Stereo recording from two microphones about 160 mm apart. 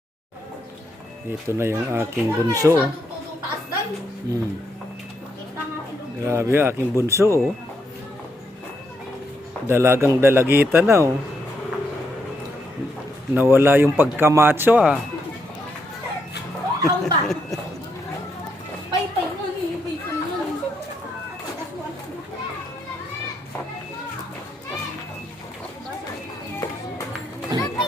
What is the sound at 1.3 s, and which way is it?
A man's voice, 15° right (ahead or behind).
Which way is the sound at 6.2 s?
15° right (ahead or behind).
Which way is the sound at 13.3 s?
15° right (ahead or behind).